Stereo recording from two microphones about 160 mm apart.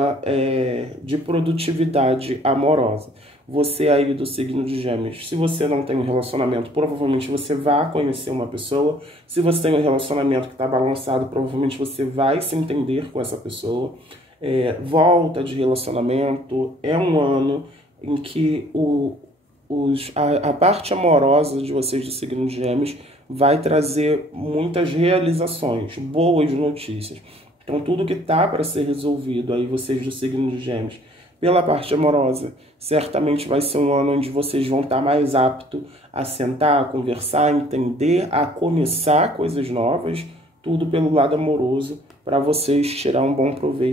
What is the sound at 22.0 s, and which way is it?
Speech, 40° right (ahead or behind).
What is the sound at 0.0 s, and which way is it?
Speech, 35° right (ahead or behind).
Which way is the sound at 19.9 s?
40° right (ahead or behind).